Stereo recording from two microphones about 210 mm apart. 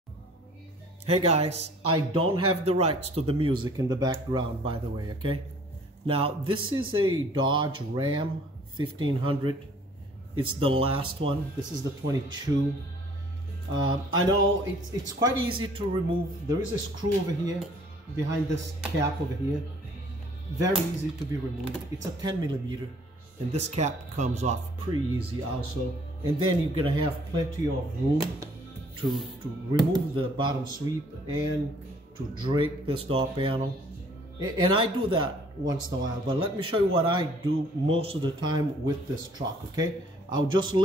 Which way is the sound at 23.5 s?
30° right (ahead or behind).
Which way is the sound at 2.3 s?
25° right (ahead or behind).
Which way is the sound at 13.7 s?
20° right (ahead or behind).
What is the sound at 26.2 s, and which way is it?
Speech, 25° right (ahead or behind).